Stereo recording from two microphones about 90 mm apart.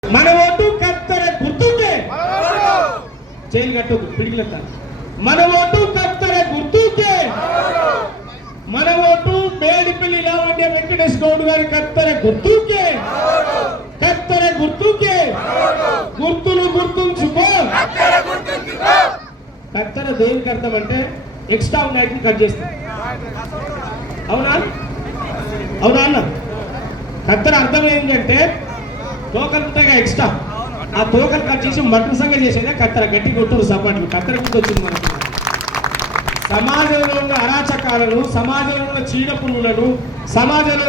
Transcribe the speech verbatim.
మన ఓటు కర్తరే గుర్తుకే చైన్ కట్టు పిడికిలెత్త మన ఓటు కర్తరే గుర్తుకే మన ఓటు మేడిపల్లి లావణ్య వెంకటేష్ గౌడ్ గారి కర్తరే గుర్తుకే కర్తరే గుర్తుకే గుర్తులు గుర్తుంచుకో కర్తర దేనికి అర్థం అంటే ఎక్స్ట్రా నైట్ కట్ చేస్తాం అవునా అవునా అన్న కర్తర అర్థం ఏంటంటే తోకలు ఉంటాయి ఎక్స్ట్రా ఆ తోకలు కట్ చేసి మటన్ సంగ చేసేదే కత్తెర గట్టి కొట్టురు సపాట్లు కత్తెర గుర్తు వచ్చింది మనకు సమాజంలో ఉన్న అరాచకాలను సమాజంలో ఉన్న చీడ పురుగులను సమాజంలో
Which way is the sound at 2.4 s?
20° left (ahead or behind).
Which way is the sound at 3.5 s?
45° left (ahead or behind).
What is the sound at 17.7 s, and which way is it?
Battle cry, 30° left (ahead or behind).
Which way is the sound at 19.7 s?
45° left (ahead or behind).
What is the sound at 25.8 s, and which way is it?
A man's voice, 45° left (ahead or behind).